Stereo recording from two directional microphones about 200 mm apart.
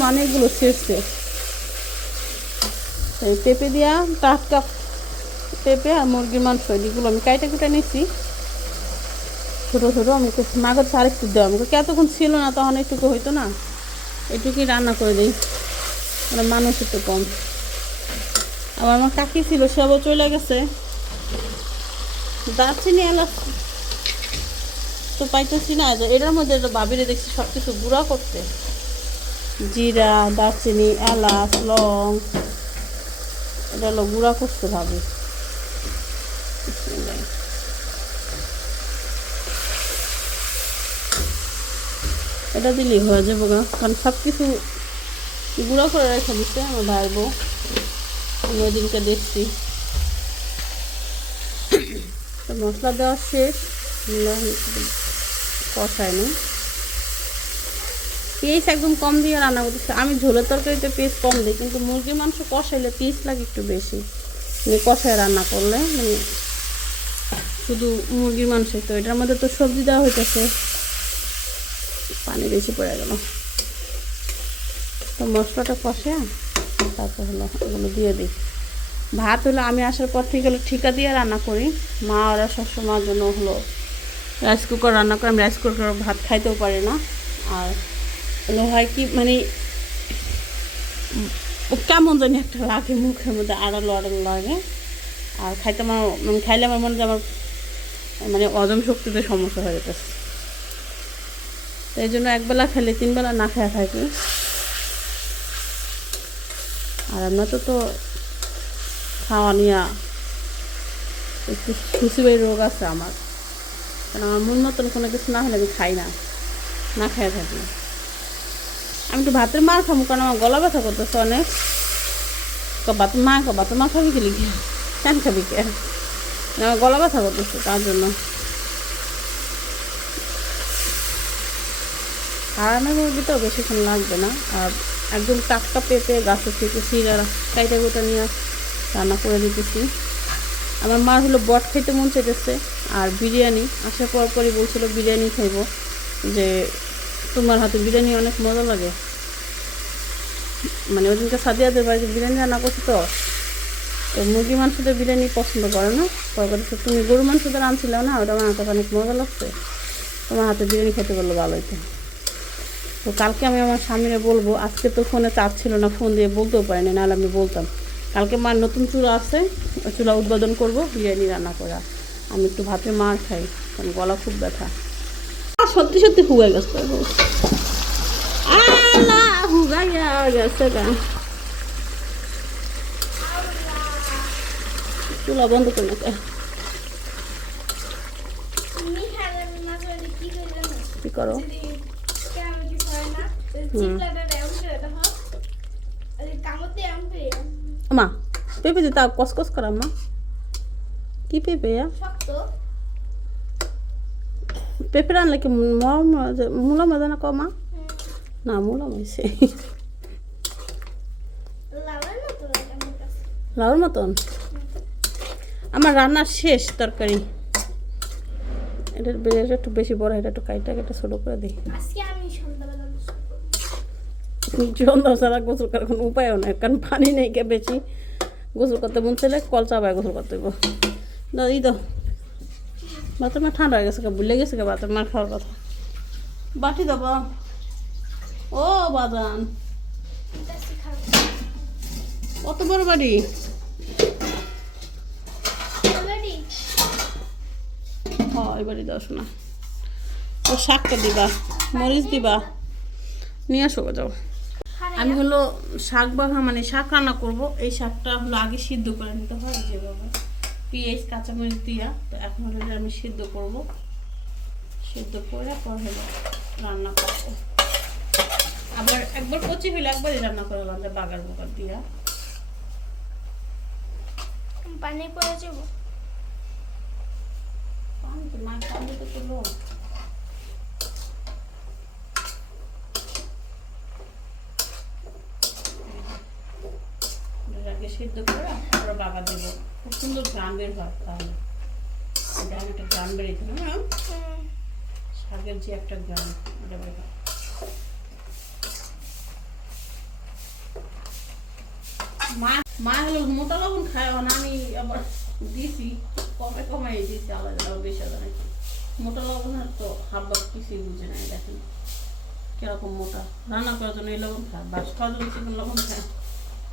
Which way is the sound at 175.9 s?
25° right (ahead or behind).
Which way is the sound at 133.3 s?
Centre (ahead or behind).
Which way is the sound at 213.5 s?
10° right (ahead or behind).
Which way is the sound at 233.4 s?
15° left (ahead or behind).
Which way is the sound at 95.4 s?
15° right (ahead or behind).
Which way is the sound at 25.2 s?
30° right (ahead or behind).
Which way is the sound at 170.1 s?
Centre (ahead or behind).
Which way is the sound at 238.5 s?
35° right (ahead or behind).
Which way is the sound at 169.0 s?
25° left (ahead or behind).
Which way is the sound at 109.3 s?
10° right (ahead or behind).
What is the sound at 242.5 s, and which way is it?
A woman's voice, 40° right (ahead or behind).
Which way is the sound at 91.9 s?
25° right (ahead or behind).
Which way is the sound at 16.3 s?
10° right (ahead or behind).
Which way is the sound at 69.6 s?
20° right (ahead or behind).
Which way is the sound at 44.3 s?
10° right (ahead or behind).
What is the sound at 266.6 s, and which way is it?
Speech, 40° right (ahead or behind).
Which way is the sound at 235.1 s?
15° right (ahead or behind).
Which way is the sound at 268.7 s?
45° right (ahead or behind).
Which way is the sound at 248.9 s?
35° right (ahead or behind).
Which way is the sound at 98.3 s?
20° right (ahead or behind).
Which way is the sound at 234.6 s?
5° left (ahead or behind).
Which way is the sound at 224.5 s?
10° right (ahead or behind).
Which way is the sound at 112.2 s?
20° left (ahead or behind).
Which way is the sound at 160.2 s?
5° right (ahead or behind).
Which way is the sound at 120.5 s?
5° right (ahead or behind).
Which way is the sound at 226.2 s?
10° right (ahead or behind).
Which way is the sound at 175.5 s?
15° right (ahead or behind).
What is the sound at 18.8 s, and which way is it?
Frying, 30° right (ahead or behind).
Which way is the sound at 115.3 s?
15° left (ahead or behind).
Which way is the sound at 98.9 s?
5° right (ahead or behind).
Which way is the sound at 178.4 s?
30° right (ahead or behind).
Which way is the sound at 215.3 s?
10° right (ahead or behind).